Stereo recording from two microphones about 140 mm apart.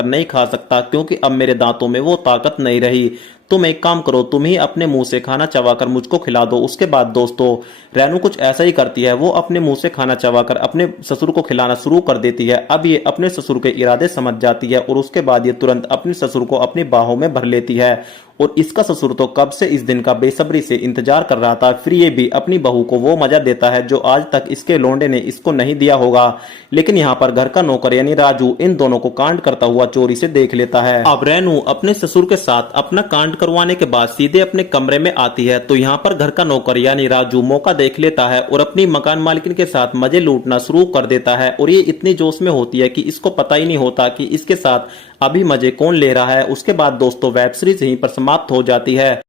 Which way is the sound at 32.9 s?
60° left (ahead or behind).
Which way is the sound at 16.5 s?
30° left (ahead or behind).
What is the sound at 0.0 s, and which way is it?
Speech, 40° left (ahead or behind).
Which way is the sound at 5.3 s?
40° left (ahead or behind).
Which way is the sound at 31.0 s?
45° left (ahead or behind).